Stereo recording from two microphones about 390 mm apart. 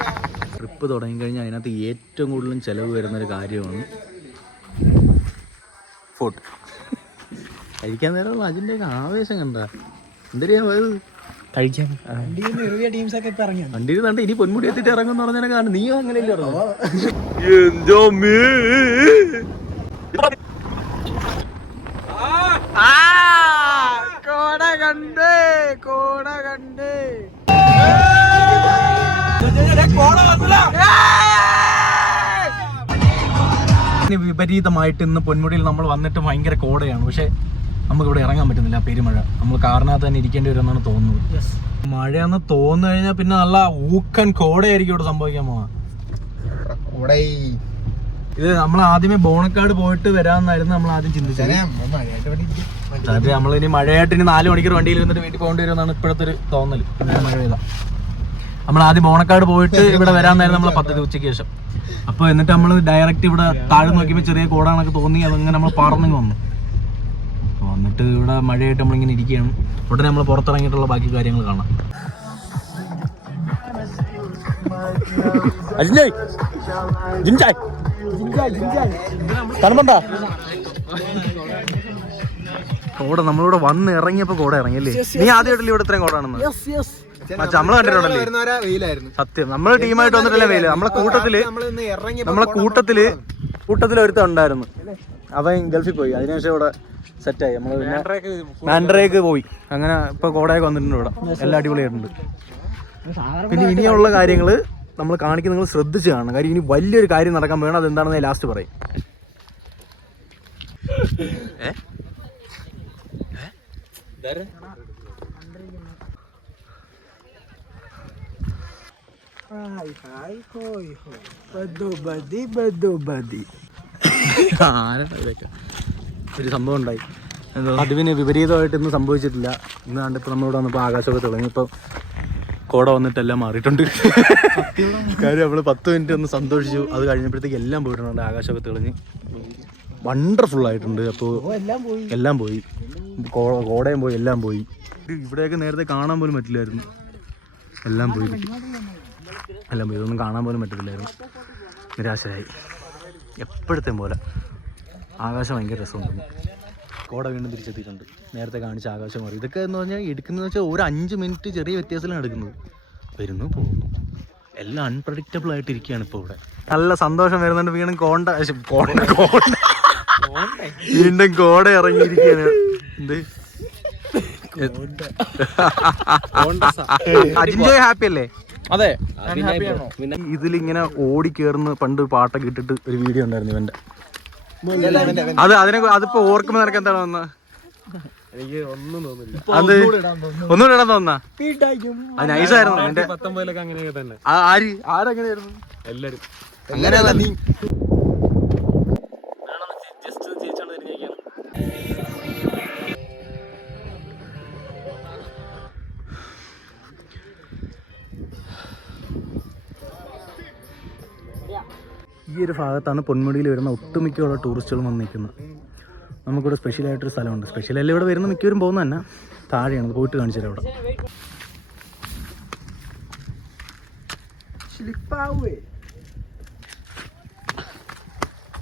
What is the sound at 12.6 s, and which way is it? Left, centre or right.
Speech, right.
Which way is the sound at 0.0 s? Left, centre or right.
Centre.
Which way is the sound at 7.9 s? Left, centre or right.
Centre.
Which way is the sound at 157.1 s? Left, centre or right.
Centre.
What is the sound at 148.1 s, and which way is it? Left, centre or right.
Speech, left.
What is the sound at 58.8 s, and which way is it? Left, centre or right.
Speech, centre.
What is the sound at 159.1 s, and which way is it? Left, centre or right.
Speech, centre.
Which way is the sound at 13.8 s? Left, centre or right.
Centre.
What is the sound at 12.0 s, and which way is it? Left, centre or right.
A man's voice, centre.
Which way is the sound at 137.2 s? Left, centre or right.
Centre.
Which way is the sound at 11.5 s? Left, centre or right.
Centre.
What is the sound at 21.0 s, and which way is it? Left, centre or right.
Vehicle, centre.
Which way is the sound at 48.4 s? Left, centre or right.
Centre.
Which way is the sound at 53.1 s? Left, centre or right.
Centre.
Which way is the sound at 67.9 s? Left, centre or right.
Centre.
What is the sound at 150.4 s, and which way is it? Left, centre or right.
Speech, centre.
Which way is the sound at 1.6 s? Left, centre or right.
Centre.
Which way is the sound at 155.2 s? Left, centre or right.
Centre.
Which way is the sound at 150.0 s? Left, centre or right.
Centre.